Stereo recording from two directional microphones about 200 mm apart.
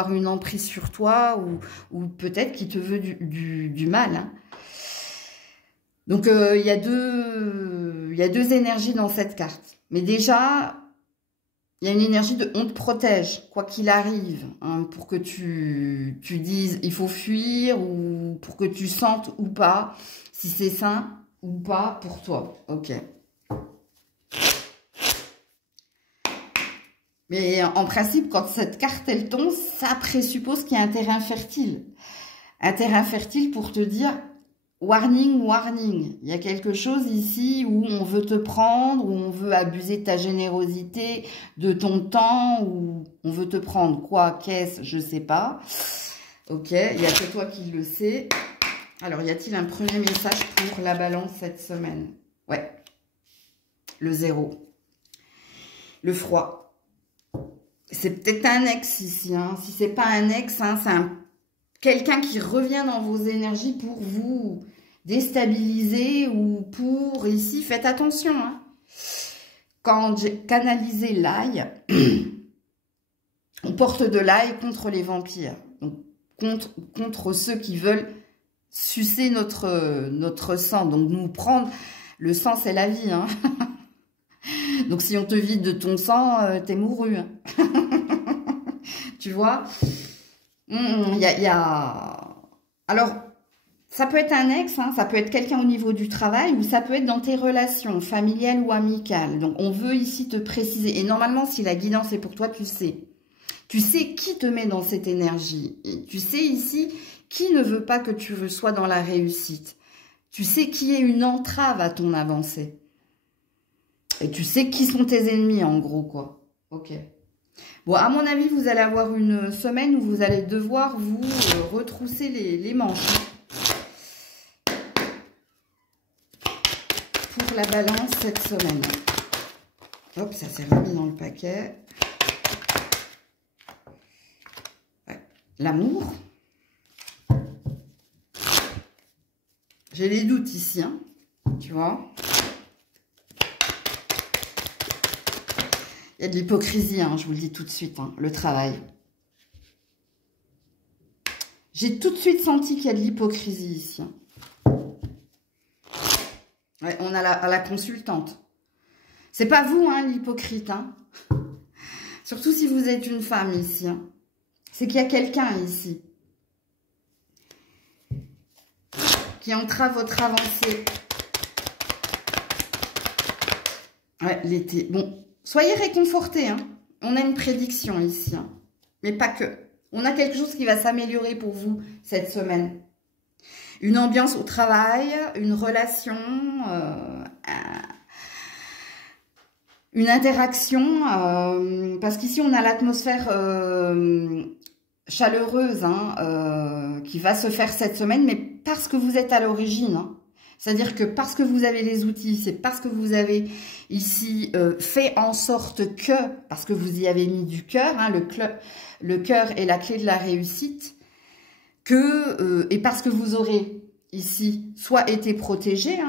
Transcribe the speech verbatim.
une emprise sur toi ou, ou peut-être qu'il te veut du, du, du mal. Hein. Donc, euh, il y a deux, il y a deux énergies dans cette carte. Mais déjà, il y a une énergie de on te protège, quoi qu'il arrive, hein, pour que tu, tu dises il faut fuir ou pour que tu sentes ou pas, si c'est sain ou pas pour toi. Ok. Mais en principe, quand cette carte, elle tombe, ça présuppose qu'il y a un terrain fertile. Un terrain fertile pour te dire, warning, warning. Il y a quelque chose ici où on veut te prendre, où on veut abuser de ta générosité, de ton temps, où on veut te prendre. Quoi, qu'est-ce, je ne sais pas. Ok, il n'y a que toi qui le sais. Alors, y a-t-il un premier message pour la balance cette semaine? Ouais. Le zéro. Le froid. C'est peut-être un ex ici, hein. Si c'est pas un ex, hein, c'est un, quelqu'un qui revient dans vos énergies pour vous déstabiliser ou pour, ici, faites attention. Hein. Quand j'ai canalisé l'ail, on porte de l'ail contre les vampires, donc contre, contre ceux qui veulent sucer notre, notre sang, donc nous prendre, le sang c'est la vie, hein. Donc, si on te vide de ton sang, euh, t'es mouru. Hein. Tu vois, il mmh, y, a, y a... Alors, ça peut être un ex, hein, ça peut être quelqu'un au niveau du travail, ou ça peut être dans tes relations familiales ou amicales. Donc, on veut ici te préciser. Et normalement, si la guidance est pour toi, tu sais. Tu sais qui te met dans cette énergie. Et tu sais ici qui ne veut pas que tu sois dans la réussite. Tu sais qui est une entrave à ton avancée. Et tu sais qui sont tes ennemis, en gros, quoi. Ok. Bon, à mon avis, vous allez avoir une semaine où vous allez devoir vous euh, retrousser les, les manches. Pour la balance cette semaine. Hop, ça s'est remis dans le paquet. Ouais. L'amour. J'ai des doutes ici, hein. Tu vois. Il y a de l'hypocrisie, hein, je vous le dis tout de suite, hein, le travail. J'ai tout de suite senti qu'il y a de l'hypocrisie ici. Hein. Ouais, on a la, à la consultante. C'est pas vous, hein, l'hypocrite. Hein. Surtout si vous êtes une femme ici. Hein. C'est qu'il y a quelqu'un ici qui entrave votre avancée. Ouais, l'été. Bon. Soyez réconfortés, hein. On a une prédiction ici, hein. Mais pas que. On a quelque chose qui va s'améliorer pour vous cette semaine. Une ambiance au travail, une relation, euh, une interaction. Euh, parce qu'ici, on a l'atmosphère euh, chaleureuse hein, euh, qui va se faire cette semaine, mais parce que vous êtes à l'origine, hein. C'est-à-dire que parce que vous avez les outils, c'est parce que vous avez ici euh, fait en sorte que, parce que vous y avez mis du cœur, hein, le, le cœur est la clé de la réussite, que, euh, et parce que vous aurez ici soit été protégé, hein,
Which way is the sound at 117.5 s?
50° left (ahead or behind).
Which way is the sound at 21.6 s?
45° left (ahead or behind).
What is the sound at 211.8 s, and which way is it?
Speech, 55° left (ahead or behind).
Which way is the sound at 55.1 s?
60° left (ahead or behind).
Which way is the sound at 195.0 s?
40° left (ahead or behind).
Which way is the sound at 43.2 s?
40° left (ahead or behind).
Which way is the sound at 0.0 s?
45° left (ahead or behind).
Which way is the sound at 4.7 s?
45° left (ahead or behind).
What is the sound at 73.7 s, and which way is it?
Speech, 40° left (ahead or behind).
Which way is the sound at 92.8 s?
45° left (ahead or behind).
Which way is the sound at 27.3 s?
50° left (ahead or behind).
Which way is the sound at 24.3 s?
35° left (ahead or behind).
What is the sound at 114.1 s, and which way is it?
Speech, 45° left (ahead or behind).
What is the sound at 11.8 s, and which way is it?
Speech, 50° left (ahead or behind).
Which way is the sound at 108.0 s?
50° left (ahead or behind).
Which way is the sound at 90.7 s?
45° left (ahead or behind).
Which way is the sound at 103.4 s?
45° left (ahead or behind).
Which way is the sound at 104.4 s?
40° left (ahead or behind).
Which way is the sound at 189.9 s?
45° left (ahead or behind).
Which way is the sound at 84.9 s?
40° left (ahead or behind).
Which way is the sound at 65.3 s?
45° left (ahead or behind).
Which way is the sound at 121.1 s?
30° left (ahead or behind).